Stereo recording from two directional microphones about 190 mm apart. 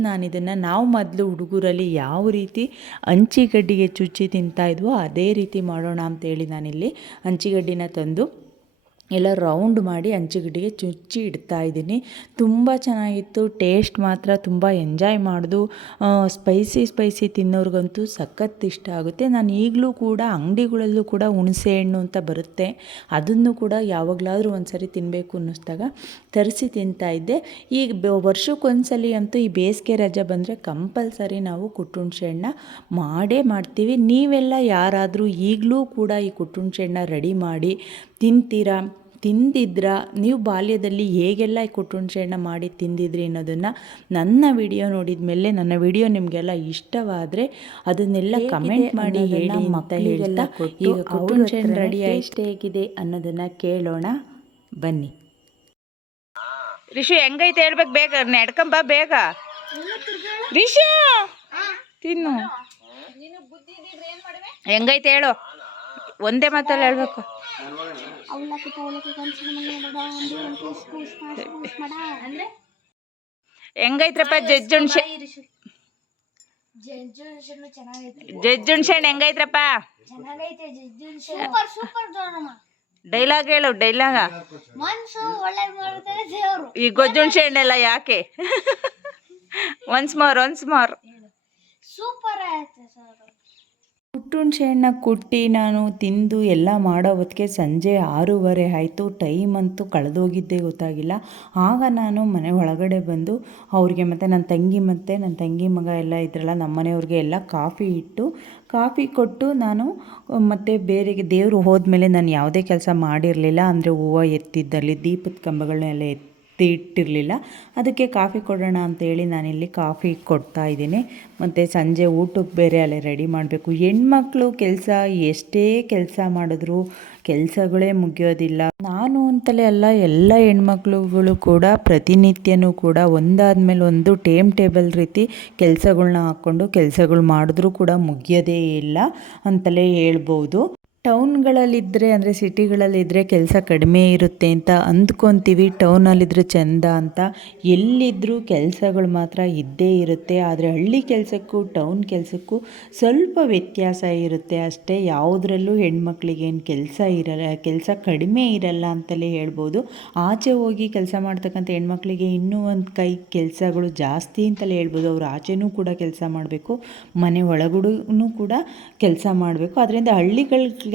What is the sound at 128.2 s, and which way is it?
Speech, 45° right (ahead or behind).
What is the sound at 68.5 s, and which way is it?
Speech, 25° right (ahead or behind).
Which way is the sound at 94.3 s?
55° right (ahead or behind).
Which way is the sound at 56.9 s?
10° right (ahead or behind).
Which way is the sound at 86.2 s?
10° right (ahead or behind).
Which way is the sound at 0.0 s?
20° right (ahead or behind).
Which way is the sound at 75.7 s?
25° right (ahead or behind).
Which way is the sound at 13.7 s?
40° right (ahead or behind).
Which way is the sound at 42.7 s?
25° right (ahead or behind).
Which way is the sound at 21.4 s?
40° right (ahead or behind).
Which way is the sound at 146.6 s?
45° right (ahead or behind).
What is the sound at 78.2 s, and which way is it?
Speech, 10° right (ahead or behind).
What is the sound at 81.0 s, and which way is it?
Speech, 10° right (ahead or behind).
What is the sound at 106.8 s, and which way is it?
A woman's voice, 30° right (ahead or behind).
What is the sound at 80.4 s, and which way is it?
A woman's voice, 10° left (ahead or behind).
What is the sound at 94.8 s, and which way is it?
Speech, 40° right (ahead or behind).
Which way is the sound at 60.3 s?
35° right (ahead or behind).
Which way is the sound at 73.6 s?
5° right (ahead or behind).